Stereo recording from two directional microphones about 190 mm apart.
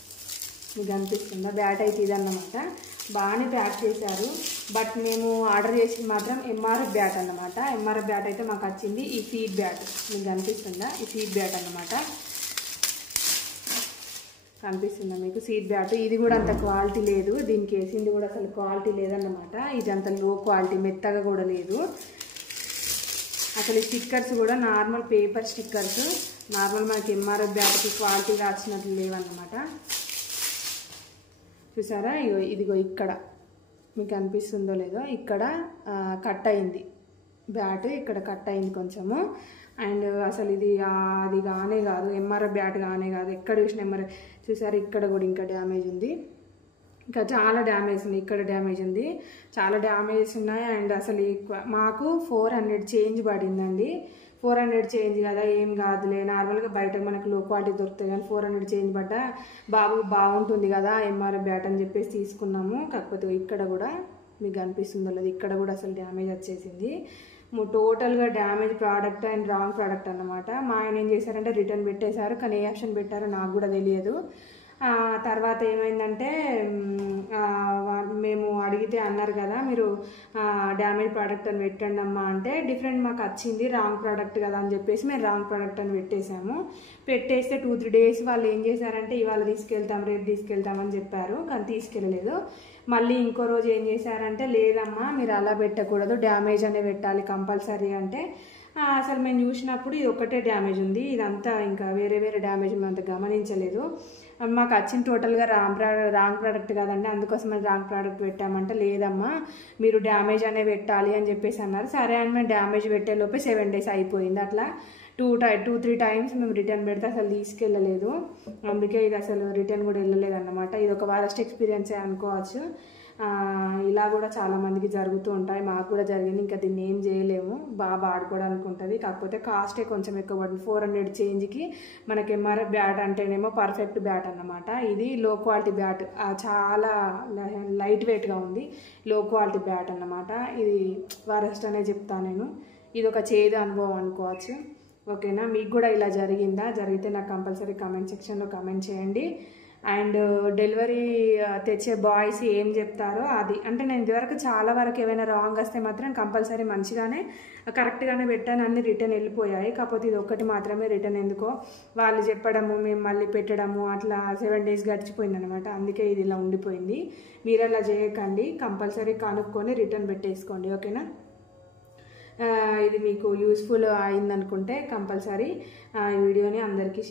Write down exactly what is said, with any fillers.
మీకు కనిపిస్తుందా, బ్యాట్ అయితే ఇదన్నమాట. బాగానే ప్యాక్ చేశారు. బట్ మేము ఆర్డర్ చేసింది మాత్రం ఎంఆర్ఎఫ్ బ్యాట్ అన్నమాట. ఎంఆర్ఎఫ్ బ్యాట్ అయితే మాకు వచ్చింది ఈ ఫీడ్ బ్యాట్. మీకు కనిపిస్తుందా, ఈ ఫీడ్ బ్యాట్ అన్నమాట. కనిపిస్తుందా మీకు సీట్ బ్యాట్. ఇది కూడా అంత క్వాలిటీ లేదు, దీనికి వేసింది కూడా అసలు క్వాలిటీ లేదన్నమాట. ఇది అంత లో క్వాలిటీ, మెత్తగా కూడా లేదు అసలు. స్టిక్కర్స్ కూడా నార్మల్ పేపర్ స్టిక్కర్స్, నార్మల్ మనకి ఎంఆర్ఎఫ్ బ్యాట్కి క్వాలిటీగా వచ్చినట్లు లేవన్నమాట. చూసారా, ఇగో ఇదిగో ఇక్కడ మీకు అనిపిస్తుందో లేదో, ఇక్కడ కట్ అయింది బ్యాట్, ఇక్కడ కట్ అయింది కొంచెము. అండ్ అసలు ఇది అది కానే కాదు, ఎంఆర్ఎఫ్ బ్యాట్ కానే కాదు. ఎక్కడ చూసిన ఎంఆర్ఎఫ్. చూసారు ఇక్కడ కూడా ఇంకా డ్యామేజ్ ఉంది, ఇంకా చాలా డ్యామేజ్ ఉంది. ఇక్కడ డ్యామేజ్ ఉంది, చాలా డ్యామేజెస్ ఉన్నాయి. అండ్ అసలు మాకు ఫోర్ హండ్రెడ్ చేంజ్ పడిందండి. ఫోర్ హండ్రెడ్ చేంజ్ కదా, ఏం కాదులే, నార్మల్గా బయట మనకు లో క్వాలిటీ దొరుకుతాయి కానీ ఫోర్ హండ్రెడ్ చేంజ్ పడ్డా బాబు బాగుంటుంది కదా ఎంఆర్ఎఫ్ బ్యాట్ అని చెప్పేసి తీసుకున్నాము. కాకపోతే ఇక్కడ కూడా మీకు కనిపిస్తుందో లేదు, ఇక్కడ కూడా అసలు డ్యామేజ్ వచ్చేసింది. టోటల్గా damage product and wrong product అన్నమాట. మా ఆయన ఏం చేశారంటే రిటర్న్ పెట్టేశారు, కానీ ఏ ఆప్షన్ పెట్టారో నాకు కూడా తెలియదు. తర్వాత ఏమైందంటే మేము అడిగితే అన్నారు కదా మీరు డ్యామేజ్ ప్రోడక్ట్ అని పెట్టండి అమ్మా అంటే, డిఫరెంట్ మాకు వచ్చింది రాంగ్ ప్రోడక్ట్ కదా అని చెప్పేసి మేము రాంగ్ ప్రోడక్ట్ అని పెట్టేశాము. పెట్టేస్తే టూ త్రీ డేస్ వాళ్ళు ఏం చేశారంటే ఇవాళ తీసుకెళ్తాం రేపు తీసుకెళ్తామని చెప్పారు, కానీ తీసుకెళ్ళలేదు. మళ్ళీ ఇంకో రోజు ఏం చేశారంటే లేదమ్మా మీరు అలా పెట్టకూడదు, డ్యామేజ్ అనే పెట్టాలి కంపల్సరీ అంటే, అసలు మేము చూసినప్పుడు ఇది ఒకటే డ్యామేజ్ ఉంది, ఇదంతా ఇంకా వేరే వేరే డ్యామేజ్ మేము అంత గమనించలేదు. మాకు వచ్చిన టోటల్గా రాంగ్ ప్రోడక్ట్ రాంగ్ ప్రోడక్ట్ కదండి, అందుకోసం మేము రాంగ్ ప్రోడక్ట్ పెట్టామంటే లేదమ్మా మీరు డ్యామేజ్ అనే పెట్టాలి అని చెప్పేసి అన్నారు. సరే అని మేము డ్యామేజ్ పెట్టే లోపే సెవెన్ డేస్ అయిపోయింది. అట్లా టూ టై టూ త్రీ టైమ్స్ మేము రిటర్న్ పెడితే అసలు తీసుకెళ్ళలేదు. అందుకే ఇది అసలు రిటర్న్ కూడా వెళ్ళలేదు అన్నమాట. ఇది ఒక వరస్ట్ ఎక్స్పీరియన్సే అనుకోవచ్చు. ఇలా కూడా చాలామందికి జరుగుతూ ఉంటాయి, మాకు కూడా జరిగింది. ఇంకా దీన్ని ఏం చేయలేము, బాగా ఆడుకోవడానికి ఉంటుంది. కాకపోతే కాస్టే కొంచెం ఎక్కువ పడుతుంది. ఫోర్ హండ్రెడ్ చేంజ్కి మనకి ఎంఆర్ఎఫ్ బ్యాట్ అంటేనేమో పర్ఫెక్ట్ బ్యాట్ అన్నమాట. ఇది లో క్వాలిటీ బ్యాట్, చాలా లైట్ వెయిట్గా ఉంది, లో క్వాలిటీ బ్యాట్ అన్నమాట. ఇది వరస్ట్ అనే చెప్తాను నేను. ఇది ఒక చేదు అనుభవం అనుకోవచ్చు. ఓకేనా, మీకు కూడా ఇలా జరిగిందా? జరిగితే నాకు కంపల్సరీ కామెంట్ సెక్షన్లో కామెంట్ చేయండి. అండ్ డెలివరీ తెచ్చే బాయ్స్ ఏం చెప్తారో అది, అంటే నేను ఇదివరకు చాలా వరకు ఏమైనా రాంగ్ వస్తే మాత్రం కంపల్సరీ మంచిగానే కరెక్ట్గానే పెట్టాను, అన్ని రిటర్న్ వెళ్ళిపోయాయి. కాకపోతే ఇది ఒక్కటి మాత్రమే రిటర్న్ ఎందుకో వాళ్ళు చెప్పడము మేము మళ్ళీ పెట్టడము అట్లా సెవెన్ డేస్ గడిచిపోయింది అనమాట. అందుకే ఇది ఇలా ఉండిపోయింది. మీరు అలా చేయకండి, కంపల్సరీ కనుక్కొని రిటర్న్ పెట్టేసుకోండి. ఓకేనా, ఇది మీకు యూస్ఫుల్ అయిందనుకుంటే కంపల్సరీ ఈ వీడియోని అందరికీ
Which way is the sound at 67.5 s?
35° left (ahead or behind).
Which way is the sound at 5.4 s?
40° left (ahead or behind).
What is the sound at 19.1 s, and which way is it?
A woman's voice, 45° left (ahead or behind).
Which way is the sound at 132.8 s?
40° left (ahead or behind).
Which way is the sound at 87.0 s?
35° left (ahead or behind).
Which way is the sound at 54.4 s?
40° left (ahead or behind).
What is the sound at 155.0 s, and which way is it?
A woman's voice, 40° left (ahead or behind).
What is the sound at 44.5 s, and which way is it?
A woman's voice, 45° left (ahead or behind).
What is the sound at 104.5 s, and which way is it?
A woman's voice, 40° left (ahead or behind).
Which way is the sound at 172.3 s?
35° left (ahead or behind).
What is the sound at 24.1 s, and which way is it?
Speech, 45° left (ahead or behind).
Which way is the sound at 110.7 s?
40° left (ahead or behind).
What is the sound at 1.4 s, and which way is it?
Speech, 40° left (ahead or behind).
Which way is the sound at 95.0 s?
40° left (ahead or behind).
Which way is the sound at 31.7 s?
40° left (ahead or behind).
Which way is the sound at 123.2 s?
35° left (ahead or behind).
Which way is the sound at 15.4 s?
45° left (ahead or behind).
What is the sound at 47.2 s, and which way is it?
A woman's voice, 45° left (ahead or behind).